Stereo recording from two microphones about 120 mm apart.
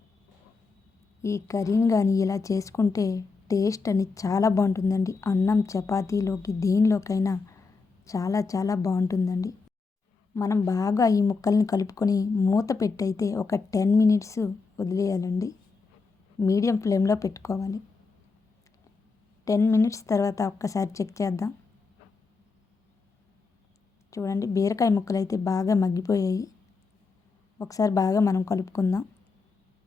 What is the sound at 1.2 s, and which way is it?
A woman's voice, 25° left (ahead or behind).